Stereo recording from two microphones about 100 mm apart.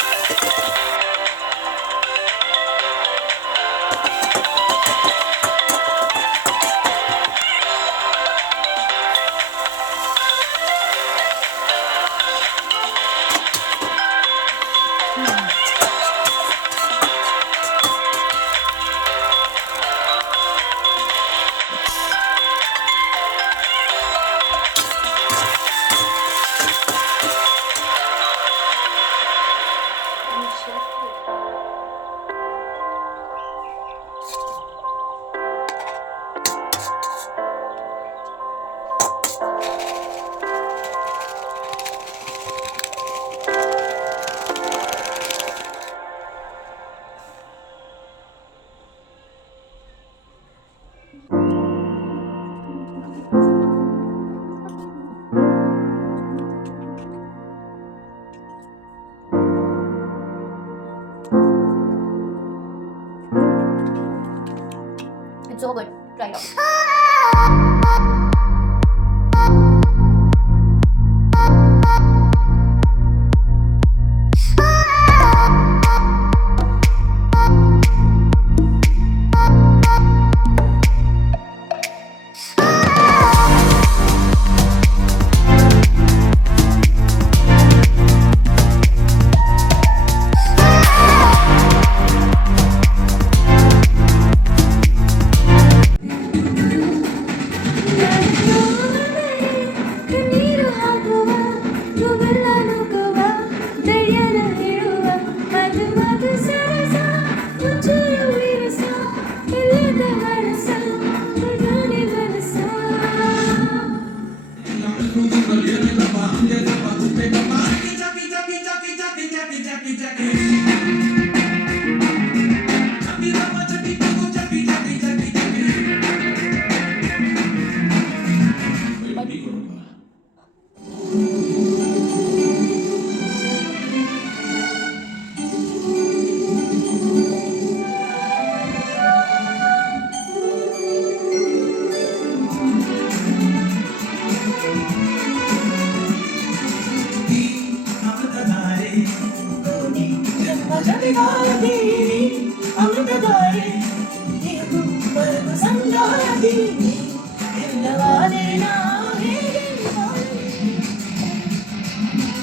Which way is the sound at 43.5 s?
30° right (ahead or behind).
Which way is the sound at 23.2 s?
30° right (ahead or behind).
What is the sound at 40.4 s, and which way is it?
Music, 30° right (ahead or behind).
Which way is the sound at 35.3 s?
30° right (ahead or behind).